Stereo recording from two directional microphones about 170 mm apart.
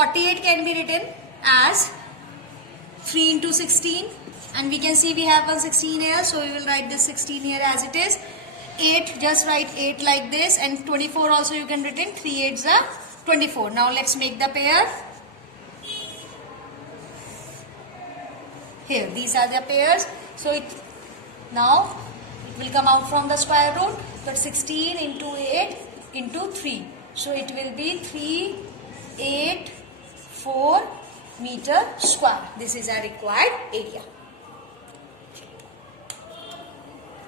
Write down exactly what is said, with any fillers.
forty-eight can be written as three into sixteen, and we can see we have one sixteen here, so we will write this sixteen here as it is. eight, just write eight like this, and twenty-four also you can written, three eights are twenty-four. Now let's make the pair. Here, these are the pairs. So it now it will come out from the square root, but sixteen into eight into three. So it will be three eight four meter square. This is our required area.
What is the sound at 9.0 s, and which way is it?
A woman's voice, 55° right (ahead or behind).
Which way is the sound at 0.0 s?
75° right (ahead or behind).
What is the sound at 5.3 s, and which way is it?
A woman's voice, 70° right (ahead or behind).